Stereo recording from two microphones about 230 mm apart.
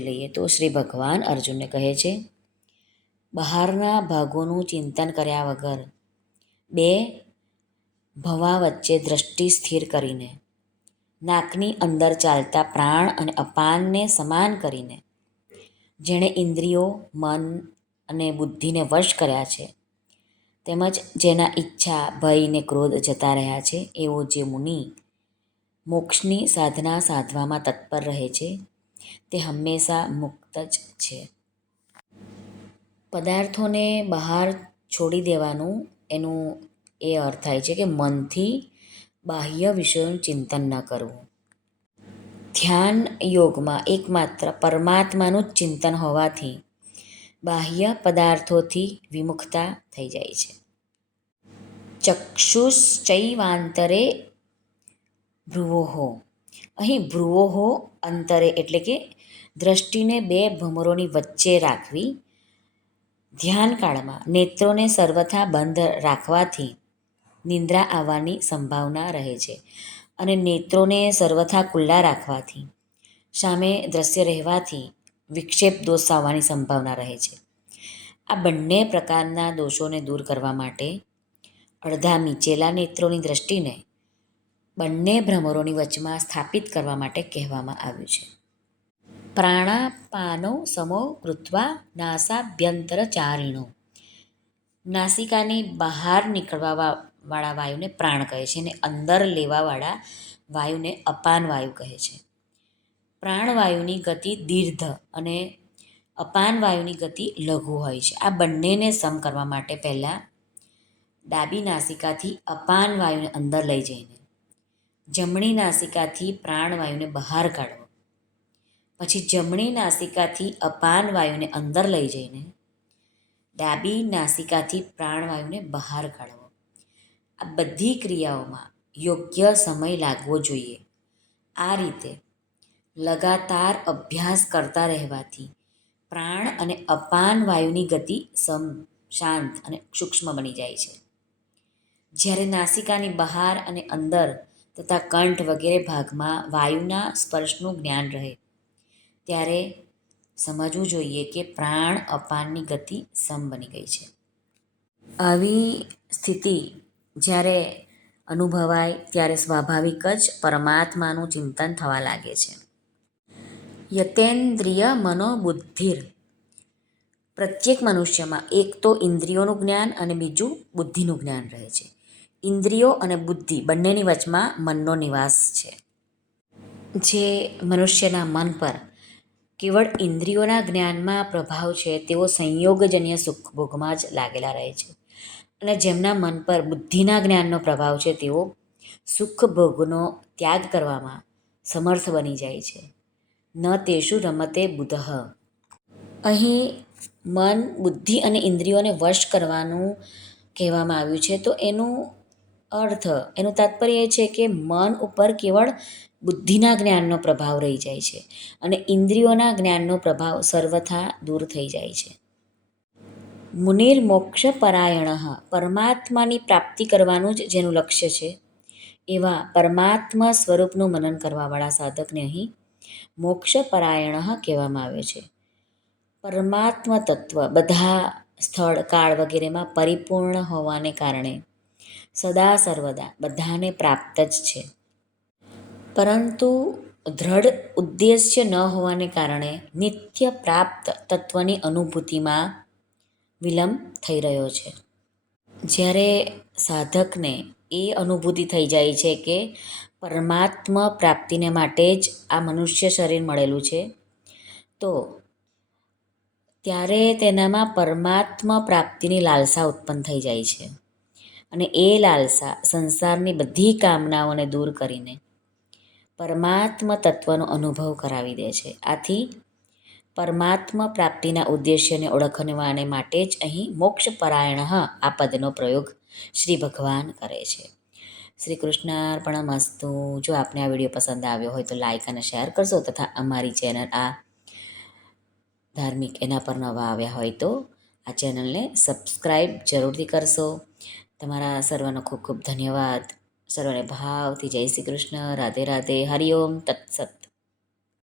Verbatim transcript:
લઈએ તો શ્રી ભગવાન અર્જુનને કહે છે, બહારના ભાગોનું ચિંતન કર્યા વગર બે ભવા વચ્ચે દ્રષ્ટિ સ્થિર કરીને, નાકની અંદર ચાલતા પ્રાણ અને અપાનને સમાન કરીને, જેણે ઇન્દ્રિયો, મન અને બુદ્ધિને વશ કર્યા છે, તેમજ જેના ઈચ્છા, ભય ને ક્રોધ જતા રહ્યા છે, એવો જે મુનિ મોક્ષની સાધના સાધવામાં તત્પર રહે છે તે હંમેશા મુક્ત જ છે. પદાર્થોને બહાર છોડી દેવાનું એનું એ અર્થ થાય છે કે મનથી બાહ્ય વિષયોનું ચિંતન ન કરવું. ધ્યાન યોગમાં એકમાત્ર પરમાત્માનું જ ચિંતન હોવાથી બાહ્ય પદાર્થોથી વિમુખતા થઈ જાય છે. ચક્ષુશ્ચૈવાંતરે ભ્રુવોહો. અહીં ભ્રુવોહો અંતરે એટલે કે દ્રષ્ટિને બે ભમરોની વચ્ચે રાખવી. ધ્યાનકાળમાં નેત્રોને સર્વથા બંધ રાખવાથી નિંદ્રા આવવાની સંભાવના રહે છે અને નેત્રોને સર્વથા ખુલ્લા રાખવાથી, સામે દ્રશ્ય રહેવાથી વિક્ષેપ દોષ આવવાની સંભાવના રહે છે. આ બંને પ્રકારના દોષોને દૂર કરવા માટે અડધા મીચેલા નેત્રોની દ્રષ્ટિને બંને ભ્રમરોની વચમાં સ્થાપિત કરવા માટે કહેવામાં આવ્યું છે. પ્રાણાપાનો સમો કૃત્વા નાસાભ્યંતરચારિણો. નાસિકાની બહાર નીકળવા વાળા વાયુને પ્રાણ કહે છે અને અંદર લેવાવાળા વાયુને અપાન વાયુ કહે છે. પ્રાણવાયુની ગતિ દીર્ઘ અને અપાન વાયુની ગતિ લઘુ હોય છે. આ બંનેને સમ કરવા માટે પહેલાં ડાબી નાસિકાથી અપાન વાયુને અંદર લઈ જઈને જમણી નાસિકાથી પ્રાણવાયુને બહાર કાઢવો. પછી જમણી નાસિકાથી અપાન વાયુને અંદર લઈ જઈને ડાબી નાસિકાથી પ્રાણવાયુને બહાર કાઢવો. આ બધી ક્રિયાઓમાં યોગ્ય સમય લાગવો જોઈએ. આ રીતે લગાતાર અભ્યાસ કરતા રહેવાથી પ્રાણ અને અપાન વાયુની ગતિ સમ, શાંત અને સૂક્ષ્મ બની જાય છે. જ્યારે નાસિકાની બહાર અને અંદર તથા કંઠ વગેરે ભાગમાં વાયુના સ્પર્શનું જ્ઞાન રહે ત્યારે સમજવું જોઈએ કે પ્રાણ અપાનની ગતિ સમ બની ગઈ છે. આવી સ્થિતિ જ્યારે અનુભવાય ત્યારે સ્વાભાવિક જ પરમાત્માનું ચિંતન થવા લાગે છે. યતેન્દ્રિય મનોબુદ્ધિર. પ્રત્યેક મનુષ્યમાં એક તો ઇન્દ્રિયોનું જ્ઞાન અને બીજું બુદ્ધિનું જ્ઞાન રહે છે. ઇન્દ્રિયો અને બુદ્ધિ બંનેની વચમાં મનનો નિવાસ છે. જે મનુષ્યના મન પર કેવળ ઇન્દ્રિયોના જ્ઞાનમાં પ્રભાવ છે તેઓ સંયોગજન્ય સુખ ભોગમાં જ લાગેલા રહે છે અને જેમના મન પર બુદ્ધિના જ્ઞાનનો પ્રભાવ છે તેઓ સુખ ભોગનો ત્યાગ કરવામાં સમર્થ બની જાય છે. ન તેષુ રમતે બુધઃ. અહીં મન, બુદ્ધિ અને ઇન્દ્રિયોને વશ કરવાનું કહેવામાં આવ્યું છે. તો એનું અર્થ, એનું તાત્પર્ય એ છે કે મન ઉપર કેવળ બુદ્ધિના જ્ઞાનનો પ્રભાવ રહી જાય છે અને ઇન્દ્રિયોના જ્ઞાનનો પ્રભાવ સર્વથા દૂર થઈ જાય છે. મુનિર્મોક્ષ પરાયણ. પરમાત્માની પ્રાપ્તિ કરવાનું જ જેનું લક્ષ્ય છે એવા પરમાત્મા સ્વરૂપનું મનન કરવાવાળા સાધકને અહીં મોક્ષ પરાયણ કહેવામાં આવે છે. પરમાત્મ તત્વ બધા સ્થળ, કાળ વગેરેમાં પરિપૂર્ણ હોવાને કારણે સદા સર્વદા બધાને પ્રાપ્ત જ છે. પરંતુ દ્રઢ ઉદ્દેશ્ય ન હોવાને કારણે નિત્ય પ્રાપ્ત તત્વની અનુભૂતિમાં વિલંબ થઈ રહ્યો છે. જ્યારે સાધકને એ અનુભૂતિ થઈ જાય છે કે પરમાત્મા પ્રાપ્તિને માટે જ આ મનુષ્ય શરીર મળેલું છે, તો ત્યારે તેનામાં પરમાત્મા પ્રાપ્તિની લાલસા ઉત્પન્ન થઈ જાય છે અને એ લાલસા સંસારની બધી કામનાઓને દૂર કરીને પરમાત્મા તત્વનો અનુભવ કરાવી દે છે. આથી પરમાત્મા પ્રાપ્તિના ઉદ્દેશ્યને ઓળખવાને માટે જ અહીં મોક્ષ પરાયણ આ પદનો પ્રયોગ શ્રી ભગવાન કરે છે. શ્રી કૃષ્ણાર્પણમસ્તુ. જો આપને આ વિડીયો પસંદ આવ્યો હોય તો લાઈક અને શેર કરશો તથા અમારી ચેનલ આ ધાર્મિક એના પર નવા આવ્યા હોય તો આ ચેનલને સબસ્ક્રાઈબ જરૂરથી કરશો. તમારા સર્વનો ખૂબ ખૂબ ધન્યવાદ. સર્વને ભાવથી જય શ્રી કૃષ્ણ. રાધે રાધે. હરિઓમ તત્સત.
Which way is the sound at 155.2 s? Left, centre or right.
Centre.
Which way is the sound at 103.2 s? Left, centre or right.
Left.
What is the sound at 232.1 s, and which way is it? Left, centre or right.
A woman's voice, left.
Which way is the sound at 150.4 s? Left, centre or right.
Left.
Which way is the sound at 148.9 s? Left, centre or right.
Left.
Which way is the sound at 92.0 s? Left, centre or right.
Left.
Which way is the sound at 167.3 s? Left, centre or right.
Left.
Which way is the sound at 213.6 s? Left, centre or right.
Left.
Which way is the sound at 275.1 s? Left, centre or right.
Centre.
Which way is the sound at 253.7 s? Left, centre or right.
Left.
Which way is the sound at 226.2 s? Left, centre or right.
Left.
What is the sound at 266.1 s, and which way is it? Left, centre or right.
A woman's voice, left.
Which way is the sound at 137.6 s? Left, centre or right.
Left.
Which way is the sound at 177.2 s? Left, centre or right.
Left.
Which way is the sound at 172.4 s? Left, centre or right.
Left.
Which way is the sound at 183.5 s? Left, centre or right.
Centre.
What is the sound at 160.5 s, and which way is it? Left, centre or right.
Speech, centre.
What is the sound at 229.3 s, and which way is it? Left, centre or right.
A woman's voice, left.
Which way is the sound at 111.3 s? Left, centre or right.
Left.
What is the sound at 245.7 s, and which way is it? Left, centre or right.
A woman's voice, left.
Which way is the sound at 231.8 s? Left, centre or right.
Left.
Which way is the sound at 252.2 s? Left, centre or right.
Centre.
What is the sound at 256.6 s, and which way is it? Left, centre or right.
A woman's voice, left.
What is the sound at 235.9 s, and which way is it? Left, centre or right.
A woman's voice, left.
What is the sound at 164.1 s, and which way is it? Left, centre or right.
Speech, left.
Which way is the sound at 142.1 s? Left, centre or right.
Left.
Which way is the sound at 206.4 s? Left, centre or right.
Left.